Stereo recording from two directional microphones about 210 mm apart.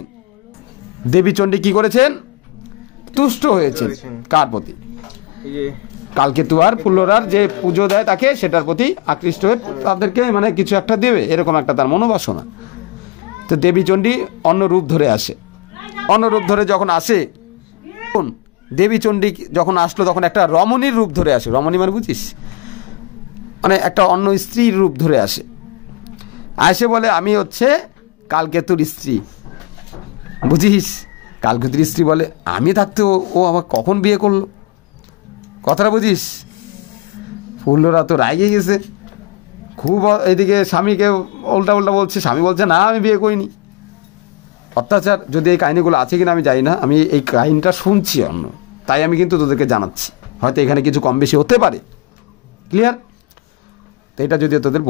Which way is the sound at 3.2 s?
35° left (ahead or behind).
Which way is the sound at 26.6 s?
50° left (ahead or behind).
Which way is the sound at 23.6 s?
45° left (ahead or behind).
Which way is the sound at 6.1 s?
40° left (ahead or behind).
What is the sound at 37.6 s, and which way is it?
A man's voice, 50° left (ahead or behind).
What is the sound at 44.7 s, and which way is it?
A man's voice, 50° left (ahead or behind).